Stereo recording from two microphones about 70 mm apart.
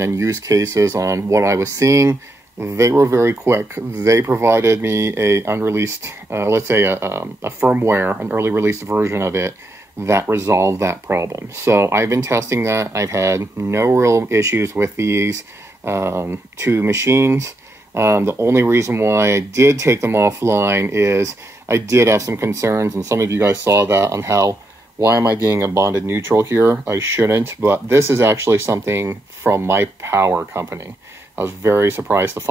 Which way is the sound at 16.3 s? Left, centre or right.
Right.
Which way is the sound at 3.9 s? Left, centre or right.
Right.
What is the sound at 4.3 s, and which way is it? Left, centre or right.
Speech, right.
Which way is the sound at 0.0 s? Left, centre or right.
Right.